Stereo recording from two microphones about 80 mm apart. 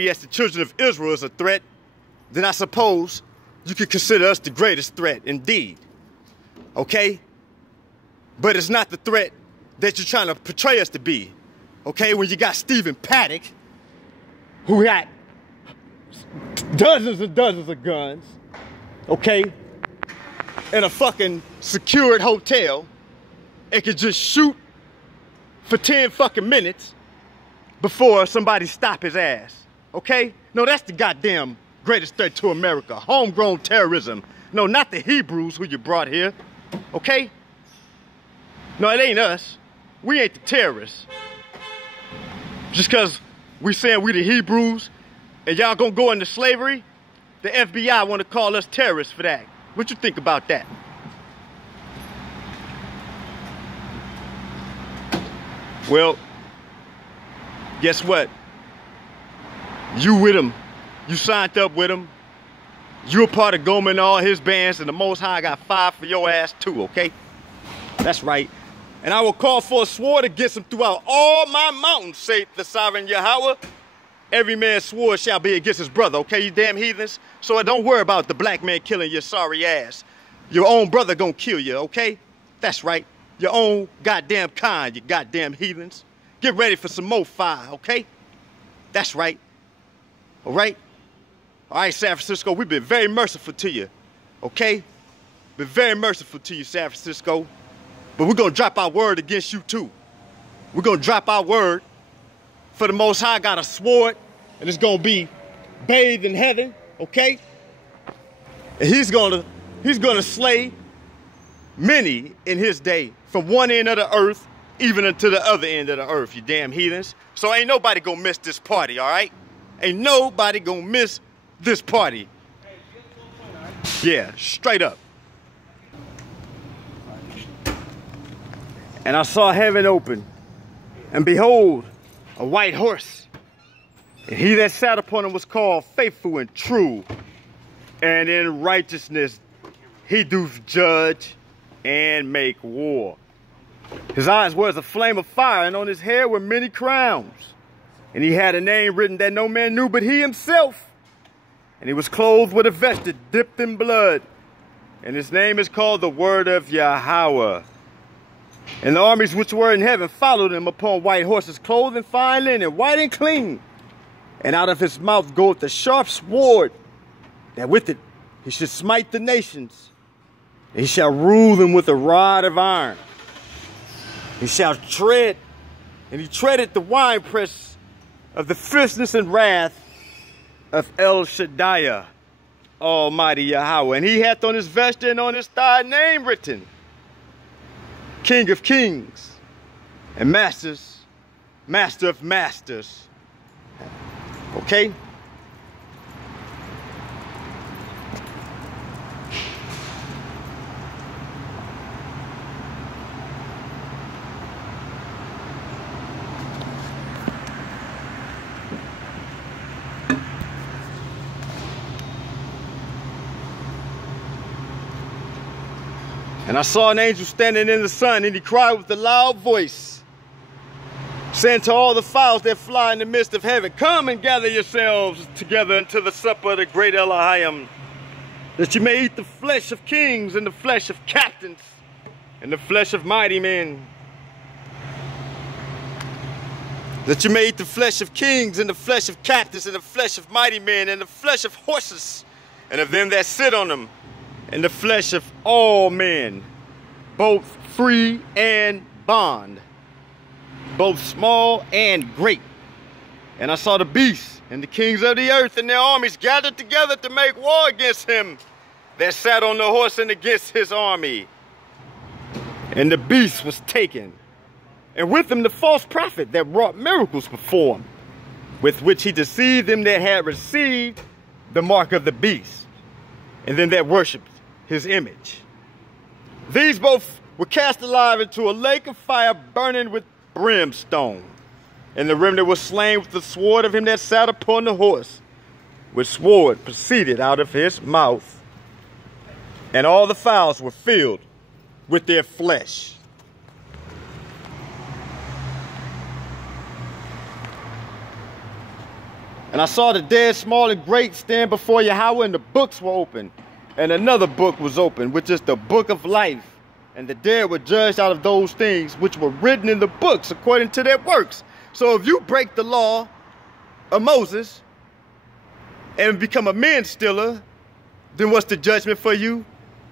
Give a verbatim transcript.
Yes, the children of Israel is a threat, then I suppose you could consider us the greatest threat indeed. Okay? But it's not the threat that you're trying to portray us to be. Okay? When you got Stephen Paddock, who got dozens and dozens of guns, okay, in a fucking secured hotel, and could just shoot for ten fucking minutes before somebody stop his ass. Okay? No, that's the goddamn greatest threat to America. Homegrown terrorism. No, not the Hebrews who you brought here. Okay? No, it ain't us. We ain't the terrorists. Just because we saying we the Hebrews and y'all gonna go into slavery, the F B I want to call us terrorists for that. What you think about that? Well, guess what? You with him. You signed up with him. You a part of Gomer and all his bands, and the Most High got five for your ass too, okay? That's right. And I will call for a sword against him throughout all my mountains, saith the sovereign Yahweh. Every man's sword shall be against his brother, okay, you damn heathens? So don't worry about the black man killing your sorry ass. Your own brother gonna kill you, okay? That's right. Your own goddamn kind, you goddamn heathens. Get ready for some more fire, okay? That's right. All right? All right, San Francisco, we've been very merciful to you, okay? Been very merciful to you, San Francisco. But we're gonna drop our word against you too. We're gonna drop our word. For the Most High got a sword, and it's gonna be bathed in heaven, okay? And he's gonna, he's gonna slay many in his day, from one end of the earth, even unto the other end of the earth, you damn heathens. So ain't nobody gonna miss this party, all right? Ain't nobody gonna miss this party. Yeah, straight up. And I saw heaven open, and behold, a white horse. And he that sat upon him was called Faithful and True, and in righteousness he doth judge and make war. His eyes were as a flame of fire, and on his hair were many crowns. And he had a name written that no man knew but he himself. And he was clothed with a vesture dipped in blood. And his name is called the Word of Yahweh. And the armies which were in heaven followed him upon white horses, clothed in fine linen, white and clean. And out of his mouth goeth the sharp sword, that with it he should smite the nations. He shall rule them with a rod of iron. He shall tread, and he treaded the winepress of the fierceness and wrath of El Shaddai, Almighty Yahweh. And he hath on his vesture and on his thigh name written, King of Kings and Masters, Master of Masters. Okay? And I saw an angel standing in the sun, and he cried with a loud voice, saying to all the fowls that fly in the midst of heaven, come and gather yourselves together unto the supper of the great Elohim, that you may eat the flesh of kings, and the flesh of captains, and the flesh of mighty men. That you may eat the flesh of kings, and the flesh of captains, and the flesh of mighty men, and the flesh of horses, and of them that sit on them, and the flesh of all men, both free and bond, both small and great. And I saw the beast and the kings of the earth and their armies gathered together to make war against him that sat on the horse and against his army. And the beast was taken, and with him the false prophet that wrought miracles before him, with which he deceived them that had received the mark of the beast, and them that worshipped his image. These both were cast alive into a lake of fire burning with brimstone. And the remnant was slain with the sword of him that sat upon the horse, which sword proceeded out of his mouth. And all the fowls were filled with their flesh. And I saw the dead, small and great, stand before Yahweh, and the books were opened. And another book was opened, which is the book of life. And the dead were judged out of those things which were written in the books according to their works. So if you break the law of Moses and become a man stealer, then what's the judgment for you?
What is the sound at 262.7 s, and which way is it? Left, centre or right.
A man's voice, centre.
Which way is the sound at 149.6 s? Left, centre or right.
Left.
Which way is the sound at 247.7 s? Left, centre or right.
Centre.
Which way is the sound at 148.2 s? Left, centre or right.
Left.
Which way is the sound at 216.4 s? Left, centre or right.
Centre.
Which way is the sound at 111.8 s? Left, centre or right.
Left.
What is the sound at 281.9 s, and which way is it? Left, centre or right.
A man's voice, centre.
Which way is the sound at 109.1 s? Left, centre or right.
Left.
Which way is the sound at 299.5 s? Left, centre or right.
Centre.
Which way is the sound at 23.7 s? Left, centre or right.
Left.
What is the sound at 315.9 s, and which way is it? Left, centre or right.
Speech, centre.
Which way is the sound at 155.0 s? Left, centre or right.
Left.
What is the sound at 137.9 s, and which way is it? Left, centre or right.
A man's voice, left.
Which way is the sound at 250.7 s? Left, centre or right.
Centre.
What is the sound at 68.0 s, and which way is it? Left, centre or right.
Speech, right.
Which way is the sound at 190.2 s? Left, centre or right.
Left.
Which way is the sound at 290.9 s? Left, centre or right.
Left.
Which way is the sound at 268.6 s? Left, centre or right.
Left.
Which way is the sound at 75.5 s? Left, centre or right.
Left.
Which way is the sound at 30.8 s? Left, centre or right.
Left.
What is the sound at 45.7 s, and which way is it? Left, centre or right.
A man's voice, centre.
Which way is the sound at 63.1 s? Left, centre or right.
Centre.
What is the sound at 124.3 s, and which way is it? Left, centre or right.
Speech, left.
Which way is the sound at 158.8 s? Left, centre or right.
Left.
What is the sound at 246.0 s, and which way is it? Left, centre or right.
Speech, left.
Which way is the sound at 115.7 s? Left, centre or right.
Centre.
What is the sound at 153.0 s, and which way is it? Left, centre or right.
Speech, left.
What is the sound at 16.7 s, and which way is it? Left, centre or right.
A man's voice, left.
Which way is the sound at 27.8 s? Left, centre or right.
Left.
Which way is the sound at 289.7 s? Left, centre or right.
Left.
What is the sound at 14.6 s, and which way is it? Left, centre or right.
A man's voice, left.